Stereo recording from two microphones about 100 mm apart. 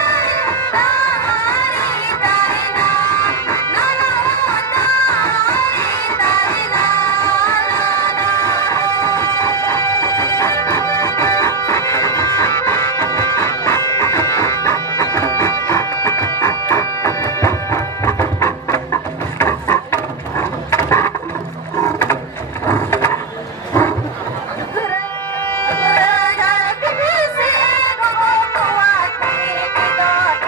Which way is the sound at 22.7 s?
30° left (ahead or behind).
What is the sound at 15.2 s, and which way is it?
Music, 30° left (ahead or behind).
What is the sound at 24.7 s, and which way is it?
Music, 25° left (ahead or behind).